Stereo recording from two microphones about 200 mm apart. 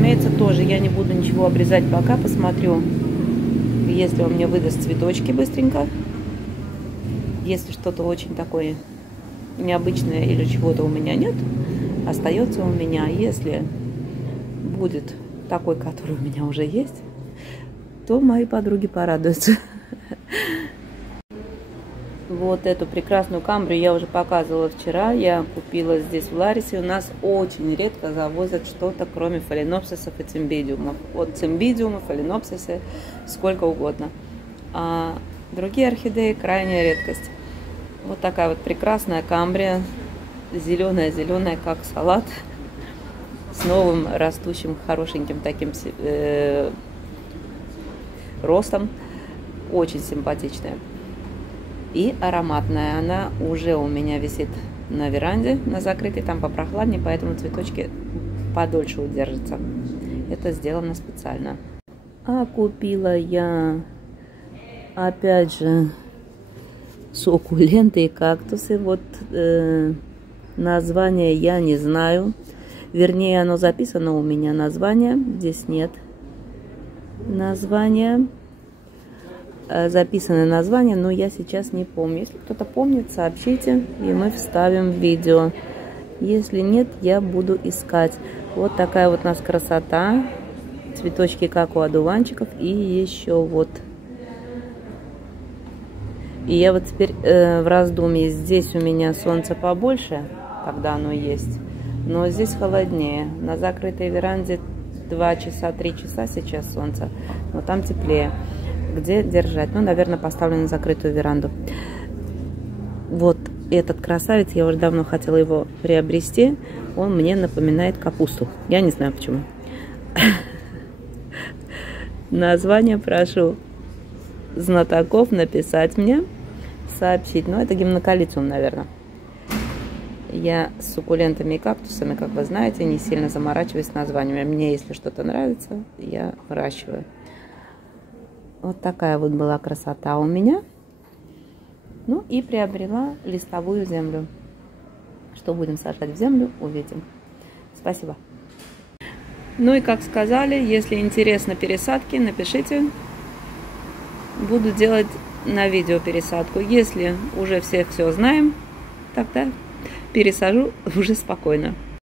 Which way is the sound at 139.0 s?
10° right (ahead or behind).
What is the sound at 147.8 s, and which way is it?
A woman's voice, 10° right (ahead or behind).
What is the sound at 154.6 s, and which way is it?
Speech, centre (ahead or behind).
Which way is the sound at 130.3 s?
10° right (ahead or behind).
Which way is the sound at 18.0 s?
Centre (ahead or behind).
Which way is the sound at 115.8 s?
5° right (ahead or behind).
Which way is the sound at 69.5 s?
10° right (ahead or behind).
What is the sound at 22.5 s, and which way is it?
A woman's voice, 10° right (ahead or behind).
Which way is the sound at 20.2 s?
Centre (ahead or behind).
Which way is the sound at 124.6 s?
Centre (ahead or behind).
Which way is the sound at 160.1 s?
5° right (ahead or behind).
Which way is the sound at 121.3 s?
5° right (ahead or behind).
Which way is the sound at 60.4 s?
Centre (ahead or behind).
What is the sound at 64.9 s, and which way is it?
Speech, 10° right (ahead or behind).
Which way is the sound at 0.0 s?
5° left (ahead or behind).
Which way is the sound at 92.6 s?
5° right (ahead or behind).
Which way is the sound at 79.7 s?
10° right (ahead or behind).